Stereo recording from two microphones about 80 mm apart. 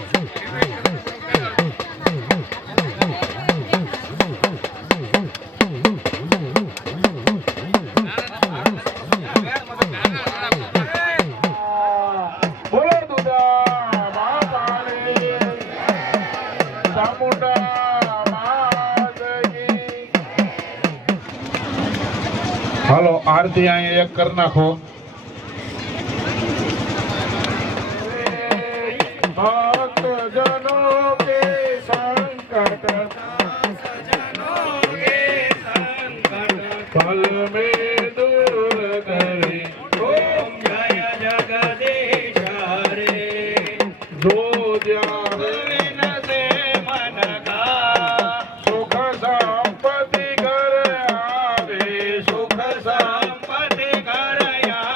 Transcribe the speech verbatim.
હાલો આરતી અહીંયા એક કરી નાખો. ભક્તજનો કે સંકટ સજનો કે સંકટ પલ મેં દૂર કરી. ઓમ જય જગદીશ હરે જો જ્યારે વિનસે મન કા સુખ સંપત્તિ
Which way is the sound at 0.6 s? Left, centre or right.
Left.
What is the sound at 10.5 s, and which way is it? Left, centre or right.
Chop, left.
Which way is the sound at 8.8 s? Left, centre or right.
Left.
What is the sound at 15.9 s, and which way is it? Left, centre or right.
Music, right.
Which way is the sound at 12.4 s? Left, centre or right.
Right.